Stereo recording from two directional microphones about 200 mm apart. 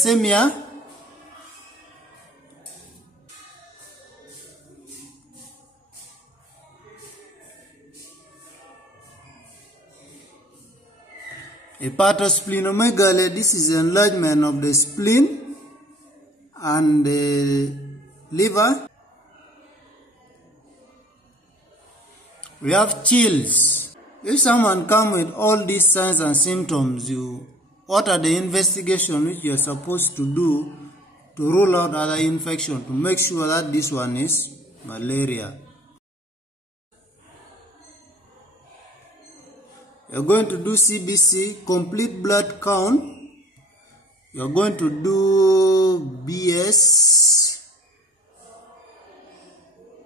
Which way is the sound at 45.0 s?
20° left (ahead or behind).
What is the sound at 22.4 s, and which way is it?
A man's voice, 5° left (ahead or behind).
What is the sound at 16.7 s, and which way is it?
A man's voice, 20° left (ahead or behind).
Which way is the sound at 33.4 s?
15° left (ahead or behind).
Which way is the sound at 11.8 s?
5° left (ahead or behind).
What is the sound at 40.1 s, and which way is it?
A man's voice, 10° left (ahead or behind).